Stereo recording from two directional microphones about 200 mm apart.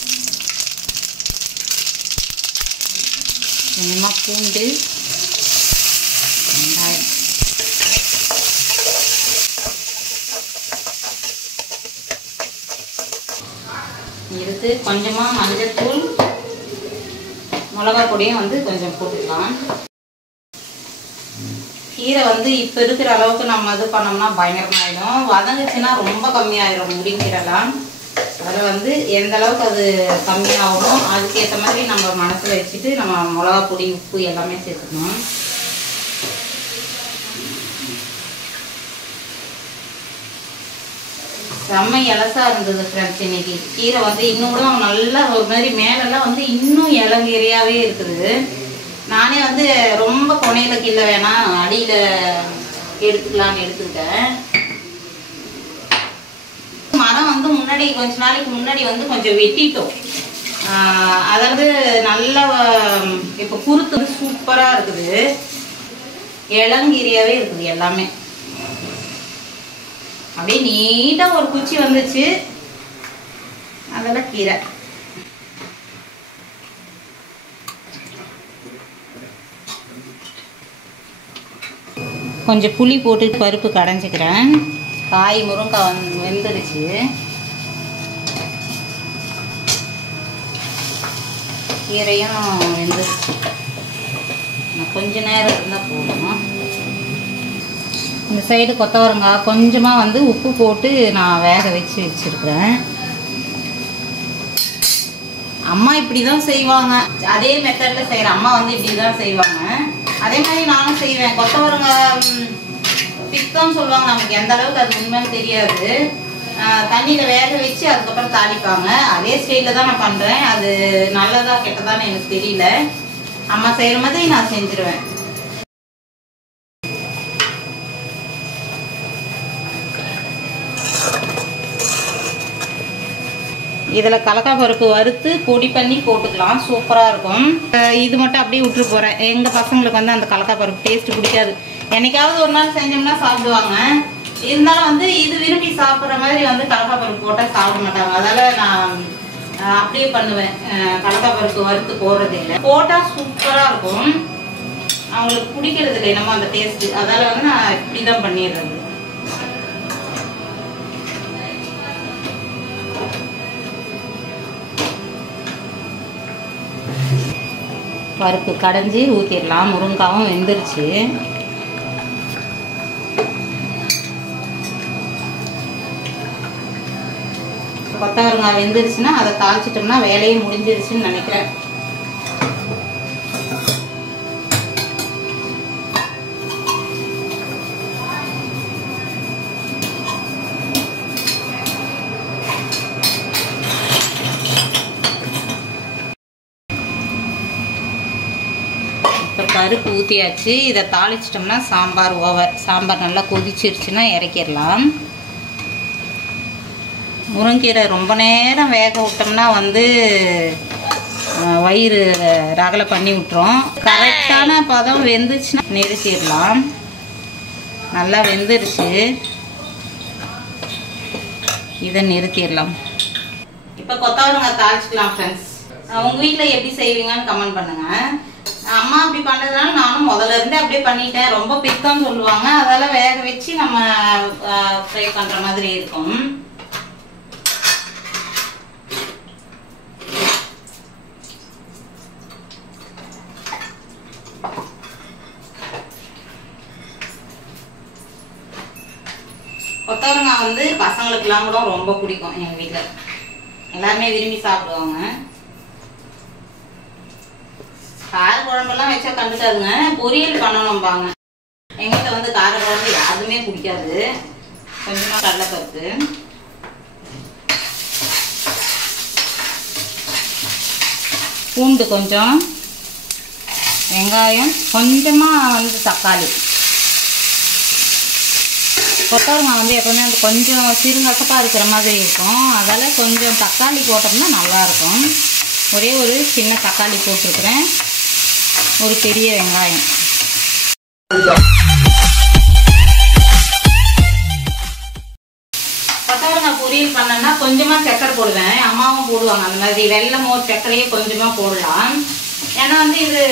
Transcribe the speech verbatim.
கொஞ்சமாக பூண்டு, வெங்காயம், எடுத்து கொஞ்சமாக மஞ்சள்தூள், மிளகா பொடியும் வந்து கொஞ்சம் போட்டுக்கலாம். கீரை வந்து இப்போ இருக்கிற அளவுக்கு நம்ம இது பண்ணோம்னா பயங்கரமாயிடும். வதங்குச்சுன்னா ரொம்ப கம்மியாயிடும் முருங்கீரைலாம். அதில் வந்து எந்த அளவுக்கு அது கம்மியாகணுமோ அதுக்கேற்ற மாதிரி நம்ம மனசில் வச்சுட்டு நம்ம மிளகா பொடி, உப்பு எல்லாமே சேர்த்துக்கணும். செம்ம இலசா இருந்தது ஃப்ரெண்ட்ஸ். இன்னைக்கு கீரை வந்து இன்னும் கூட நல்லா ஒரு மாதிரி மேலெல்லாம் வந்து இன்னும் இளங்கீரையாகவே இருக்குது. நானே வந்து ரொம்ப கொனையில கீழே வேணாம், அடியில் எடுத்துக்கலான்னு எடுத்துக்கிட்டேன். மரம் வந்து முன்னாடி கொஞ்ச நாளைக்கு முன்னாடி வந்து கொஞ்சம் வெட்டிட்டோம். அதாவது நல்லா இப்போ குருத்து வந்து சூப்பராக இருக்குது, இளங்கீரையாகவே இருக்குது எல்லாமே. அப்படியே நீட்டாக ஒரு குச்சி வந்துச்சு, அதெல்லாம் கீரை. கொஞ்சம் புளி போட்டு பருப்பு கடைஞ்சிக்கிறேன். காய் முருங்காய் வந்து வெந்துருச்சு. கீரையும் வெந்துருச்சு. கொஞ்ச நேரம் இருந்தால் போடணும். இந்த சைடு கொத்தவரங்காய் கொஞ்சமாக வந்து உப்பு போட்டு நான் வேக வச்சு வச்சுருக்கிறேன். அம்மா இப்படி தான் செய்வாங்க, அதே மெத்தடில் செய்கிற அம்மா வந்து இப்படி தான் செய்வாங்க. அதே மாதிரி நானும் செய்வேன். கொத்தவரங்காய் பித்தம்னு சொல்லுவாங்க, நமக்கு எந்த அளவுக்கு அது உண்மைன்னு தெரியாது. தண்ணியில் வேக வச்சு அதுக்கப்புறம் தாளிப்பாங்க. அதே ஸ்டைலில் தான் நான் பண்ணுறேன். அது நல்லதா கெட்டதான்னு எனக்கு தெரியல. அம்மா செய்கிற மாதிரி நான் செஞ்சுருவேன். இதில் கலக்கா பருப்பு வறுத்து பொடி பண்ணி போட்டுக்கலாம், சூப்பராக இருக்கும். இது மட்டும் அப்படியே விட்டுரு போகிறேன். எங்கள் பசங்களுக்கு வந்து அந்த கலக்கா பருப்பு டேஸ்ட்டு பிடிக்காது. என்னைக்காவது ஒரு நாள் செஞ்சோம்னா சாப்பிடுவாங்க. இருந்தாலும் வந்து இது விரும்பி சாப்பிட்ற மாதிரி வந்து கலக்கா பருப்பு போட்டால் சாப்பிட மாட்டாங்க. அதனால் நான் அப்படியே பண்ணுவேன், கலக்கா பருப்பு வறுத்து போடுறது இல்லை. போட்டால் சூப்பராக இருக்கும், அவங்களுக்கு பிடிக்கிறது இல்லை என்னமோ அந்த டேஸ்ட்டு. அதனால் வந்து நான் இப்படி தான் பண்ணிடுறது. பருப்பு கடைஞ்சி ஊற்றிடலாம். முருங்காவும் வெந்துருச்சு. கொத்தவரங்காய் வெந்துருச்சுன்னா அதை தாளிச்சிட்டோம்னா வேலையே முடிஞ்சிருச்சுன்னு நினைக்கிறேன். இப்போ பருப்பு ஊற்றியாச்சு. இதை தாளிச்சிட்டோம்னா சாம்பார் ஓவர். சாம்பார் நல்லா கொதிச்சிருச்சுன்னா இறக்கிடலாம். முருங்கீரை ரொம்ப நேரம் வேக விட்டோம்னா வந்து வயிறு ரகலை பண்ணி விட்டுரும். கரெக்டான பதம் வெந்துச்சுன்னா நிறுத்திடலாம். நல்லா வெந்துருச்சு, இதை நிறுத்திடலாம். இப்போ கொத்தவரங்காய் தாளிச்சுக்கலாம் ஃப்ரெண்ட்ஸ். உங்கள் வீட்டில் எப்படி செய்வீங்கன்னு கமெண்ட் பண்ணுங்க. அம்மா அப்படி பண்ணுறதுனால நானும் முதல்ல இருந்து அப்படியே பண்ணிட்டேன். ரொம்ப பித்தம்னு சொல்லுவாங்க, அதெல்லாம் வேக வச்சு நம்ம ஃப்ரை பண்ணுற மாதிரி இருக்கும். கொத்தவரங்காய் வந்து பசங்களுக்குலாம் கூட ரொம்ப பிடிக்கும். எங்கள் வீட்டில் எல்லாருமே விரும்பி சாப்பிடுவாங்க. கார குழம்பெல்லாம் வச்சா கண்டுக்காதுங்க, பொரியல் பண்ணணும்பாங்க. எங்கள் வீட்டில் வந்து கார குழம்பு யாருமே பிடிக்காது. கொஞ்சமாக கடலைப்பருப்பு, பூண்டு கொஞ்சம், வெங்காயம் கொஞ்சமாக, வந்து தக்காளி. கொத்தவரங்காய் வந்து எப்பவுமே வந்து கொஞ்சம் சிறுங்கசப்பாக இருக்கிற மாதிரி இருக்கும். அதால் கொஞ்சம் தக்காளி போட்டோம்னா நல்லாயிருக்கும். ஒரே ஒரு சின்ன தக்காளி போட்டிருக்கிறேன், ஒரு பெரிய வெங்காயம். கொத்தவரங்காய் பொரியல் பண்ணேன்னா கொஞ்சமாக சக்கரை போடுவேன். அம்மாவும் போடுவாங்க அந்த மாதிரி. வெல்லமோ சர்க்கரையே கொஞ்சமாக போடலாம். ஏன்னா வந்து இது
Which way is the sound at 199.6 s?
50° left (ahead or behind).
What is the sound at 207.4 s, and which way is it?
Speech, 60° left (ahead or behind).